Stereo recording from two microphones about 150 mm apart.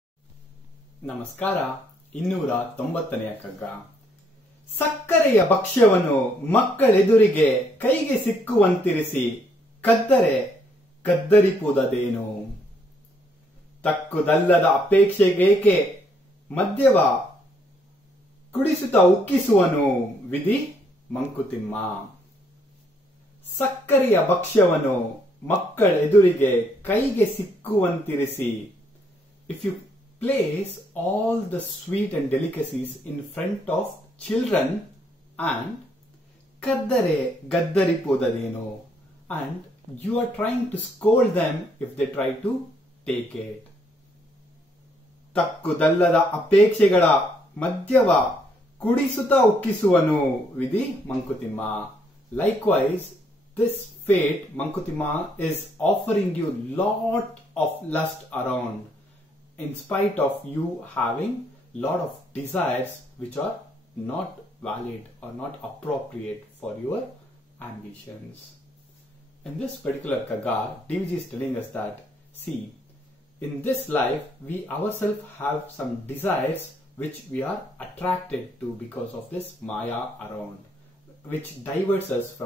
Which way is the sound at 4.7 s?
15° left (ahead or behind).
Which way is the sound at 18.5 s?
15° left (ahead or behind).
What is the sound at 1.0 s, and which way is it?
Speech, 10° left (ahead or behind).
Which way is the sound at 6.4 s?
15° left (ahead or behind).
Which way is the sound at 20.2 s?
10° left (ahead or behind).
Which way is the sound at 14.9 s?
10° left (ahead or behind).